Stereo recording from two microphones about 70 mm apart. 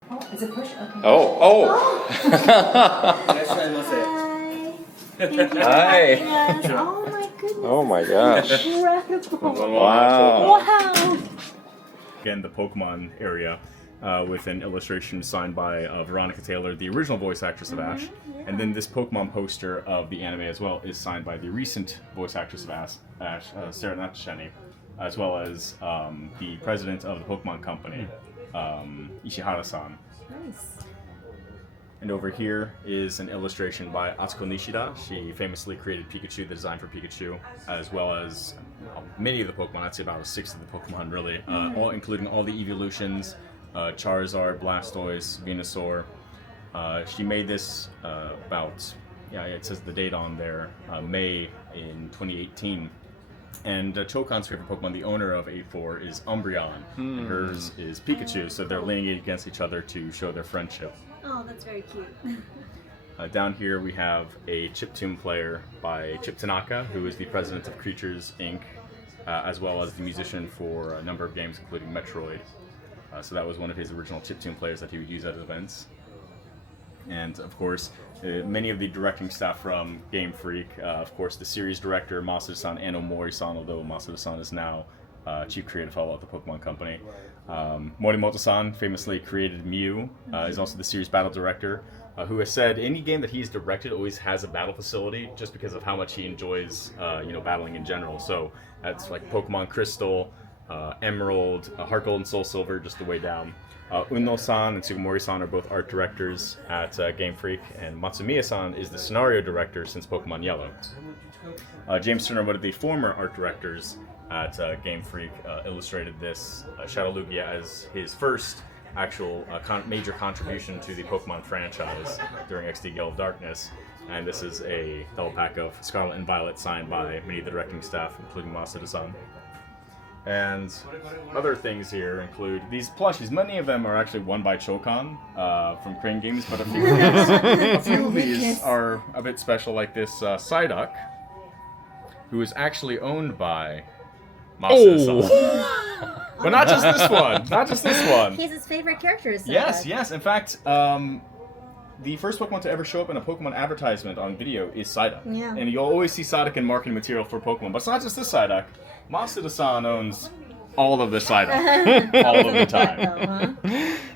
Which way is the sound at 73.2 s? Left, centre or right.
Left.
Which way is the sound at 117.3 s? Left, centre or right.
Left.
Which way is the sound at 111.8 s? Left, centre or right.
Left.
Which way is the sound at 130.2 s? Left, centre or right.
Left.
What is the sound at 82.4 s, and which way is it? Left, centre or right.
Speech, left.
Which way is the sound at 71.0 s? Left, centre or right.
Left.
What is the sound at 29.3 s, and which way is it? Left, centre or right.
Speech, left.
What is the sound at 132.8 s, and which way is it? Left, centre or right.
Speech, left.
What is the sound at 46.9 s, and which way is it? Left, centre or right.
Speech, left.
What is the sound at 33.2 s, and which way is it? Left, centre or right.
Speech, left.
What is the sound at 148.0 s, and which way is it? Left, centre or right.
Speech, centre.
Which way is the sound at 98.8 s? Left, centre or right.
Left.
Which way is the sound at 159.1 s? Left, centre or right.
Centre.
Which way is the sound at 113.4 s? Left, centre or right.
Left.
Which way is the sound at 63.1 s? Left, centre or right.
Left.